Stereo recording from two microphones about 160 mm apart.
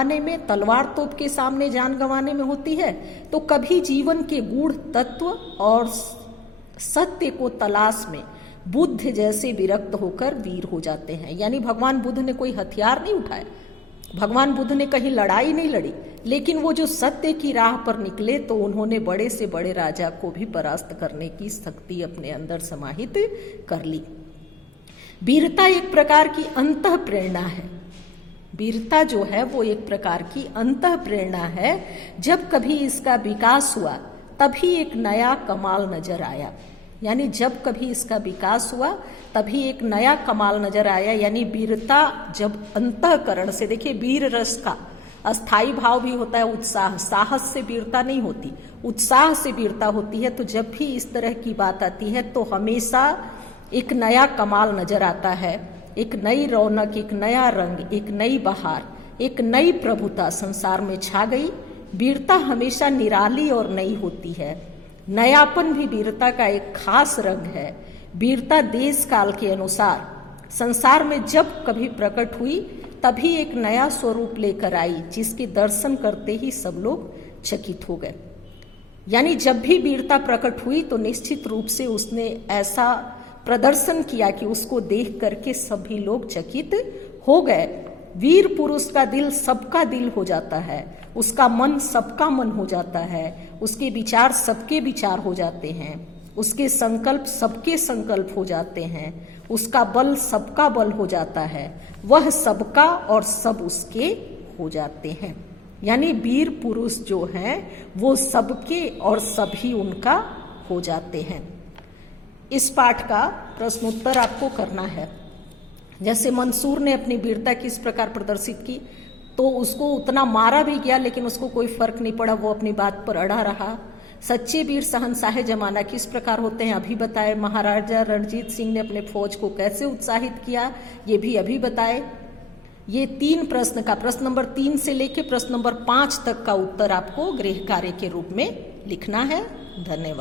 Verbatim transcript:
में, तलवार तोप के सामने जान गंवाने में होती है, तो कभी जीवन के गूढ़ तत्व और सत्य को तलाश में बुद्ध जैसे विरक्त होकर वीर हो जाते हैं। यानी भगवान बुद्ध ने कोई हथियार नहीं उठाए, भगवान बुद्ध ने कहीं लड़ाई नहीं लड़ी, लेकिन वो जो सत्य की राह पर निकले तो उन्होंने बड़े से बड़े राजा को भी परास्त करने की शक्ति अपने अंदर समाहित कर ली। वीरता एक प्रकार की अंतः प्रेरणा है। वीरता जो है वो एक प्रकार की अंतः प्रेरणा है। जब कभी इसका विकास हुआ तभी एक नया कमाल नजर आया। यानी जब कभी इसका विकास हुआ तभी एक नया कमाल नजर आया। यानी वीरता जब अंतःकरण से, देखिए वीर रस का अस्थाई भाव भी होता है, उत्साह, साहस से वीरता नहीं होती, उत्साह से वीरता होती है। तो जब भी इस तरह की बात आती है तो हमेशा एक नया कमाल नजर आता है, एक नई रौनक, एक नया रंग, एक नई बहार, एक नई प्रभुता संसार में छा गई। वीरता हमेशा निराली और नई होती है। नयापन भी वीरता का एक खास रंग है। वीरता देश काल के अनुसार संसार में जब कभी प्रकट हुई तभी एक नया स्वरूप लेकर आई, जिसके दर्शन करते ही सब लोग चकित हो गए। यानी जब भी वीरता प्रकट हुई तो निश्चित रूप से उसने ऐसा प्रदर्शन किया कि उसको देख करके सभी लोग चकित हो गए। वीर पुरुष का दिल सबका दिल हो जाता है, उसका मन सबका मन हो जाता है, उसके विचार सबके विचार हो जाते हैं, उसके संकल्प सबके संकल्प हो जाते हैं, उसका बल सबका बल हो जाता है, वह सबका और सब उसके हो जाते हैं। यानी वीर पुरुष जो हैं वो सबके और सभी उनका हो जाते हैं। इस पाठ का प्रश्नोत्तर आपको करना है। जैसे मंसूर ने अपनी वीरता किस प्रकार प्रदर्शित की, तो उसको उतना मारा भी गया लेकिन उसको कोई फर्क नहीं पड़ा, वो अपनी बात पर अड़ा रहा। सच्चे वीर शहंशाह जमाना किस प्रकार होते हैं अभी बताए। महाराजा रणजीत सिंह ने अपने फौज को कैसे उत्साहित किया ये भी अभी बताए। ये तीन प्रश्न का प्रश्न नंबर तीन से लेके प्रश्न नंबर पांच तक का उत्तर आपको गृह कार्य के रूप में लिखना है। धन्यवाद।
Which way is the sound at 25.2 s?
25° left (ahead or behind).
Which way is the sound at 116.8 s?
20° left (ahead or behind).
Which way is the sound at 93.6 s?
20° left (ahead or behind).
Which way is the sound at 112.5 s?
20° left (ahead or behind).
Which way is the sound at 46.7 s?
15° left (ahead or behind).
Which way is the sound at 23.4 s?
25° left (ahead or behind).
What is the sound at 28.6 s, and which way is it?
A woman's voice, 25° left (ahead or behind).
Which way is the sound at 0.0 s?
25° left (ahead or behind).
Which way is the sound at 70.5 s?
20° left (ahead or behind).